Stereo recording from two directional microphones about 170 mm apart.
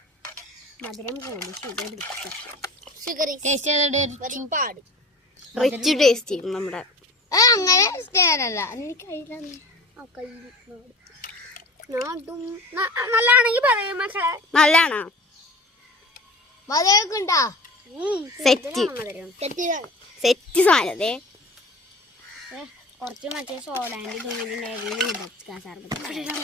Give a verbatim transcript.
മധുരം കൂടി sugar sugar ഒരുപാട് റിച്ച് ടേസ്റ്റ് നമ്മുടെ അങ്ങനെ ചെയ്യാനല്ല എനിക്ക് കയ്യിലാണ് നല്ലാണെങ്കിൽ പറയും മക്കളെ നല്ലാണോ മധുരമൊക്കെ ഉണ്ടാ സെറ്റ് സെറ്റ് സാധനതെ കുറച്ച് മറ്റേ സോഡാൻ്റെ ഇതൊന്നും ഉണ്ടായിരുന്നു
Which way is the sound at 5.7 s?
Centre (ahead or behind).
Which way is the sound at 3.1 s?
50° right (ahead or behind).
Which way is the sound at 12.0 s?
15° right (ahead or behind).